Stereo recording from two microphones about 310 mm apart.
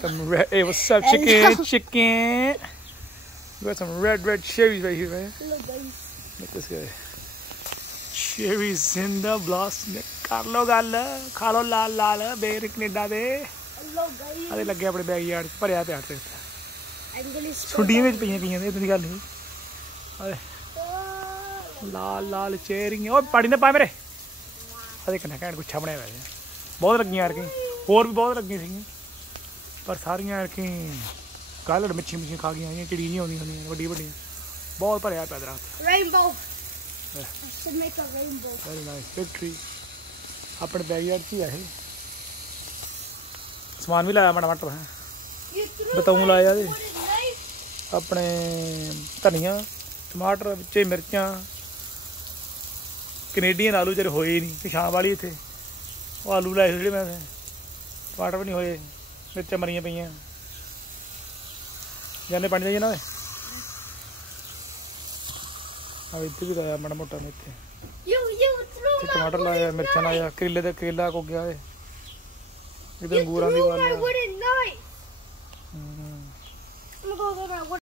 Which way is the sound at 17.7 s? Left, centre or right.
Centre.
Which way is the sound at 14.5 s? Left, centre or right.
Centre.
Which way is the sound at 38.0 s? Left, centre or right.
Right.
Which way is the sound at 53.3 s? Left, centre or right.
Centre.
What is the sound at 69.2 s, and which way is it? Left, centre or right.
Speech, centre.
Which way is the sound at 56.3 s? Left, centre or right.
Centre.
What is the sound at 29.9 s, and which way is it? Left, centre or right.
Speech, centre.